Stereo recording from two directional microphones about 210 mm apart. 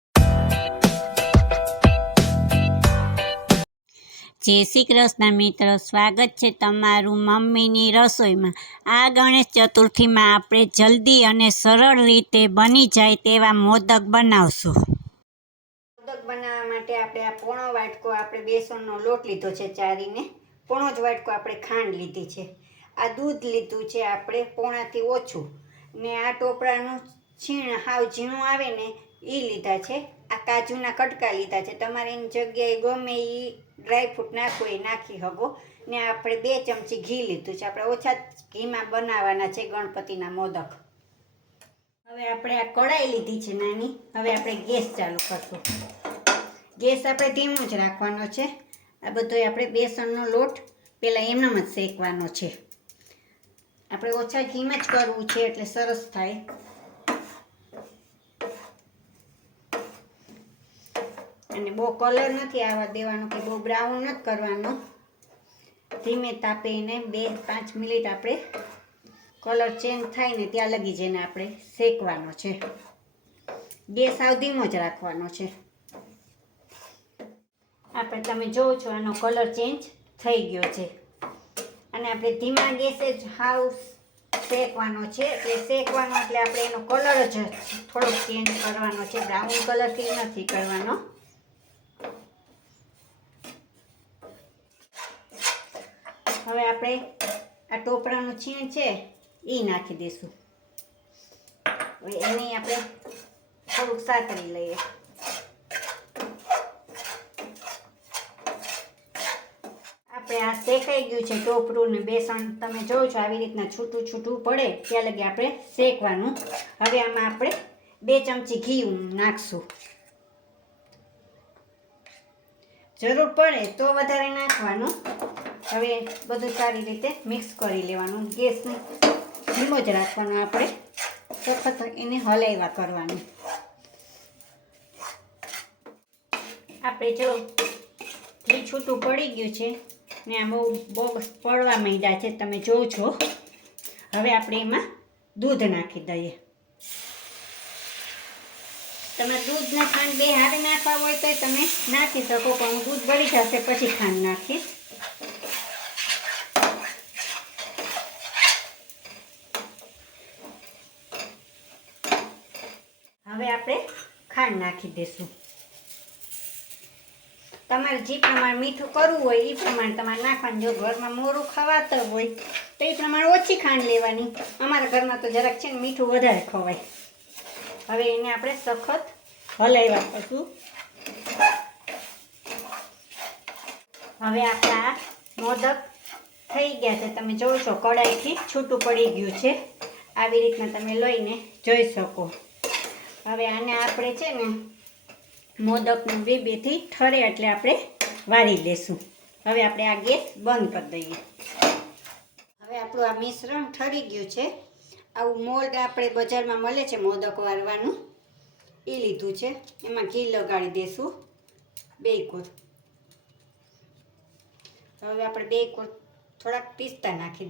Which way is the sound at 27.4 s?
40° right (ahead or behind).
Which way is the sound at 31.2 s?
40° right (ahead or behind).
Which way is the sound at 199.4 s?
55° left (ahead or behind).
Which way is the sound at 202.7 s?
55° right (ahead or behind).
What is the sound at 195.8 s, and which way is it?
Speech, 55° left (ahead or behind).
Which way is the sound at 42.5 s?
40° left (ahead or behind).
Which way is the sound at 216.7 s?
55° right (ahead or behind).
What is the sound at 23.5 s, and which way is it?
A woman's voice, 40° right (ahead or behind).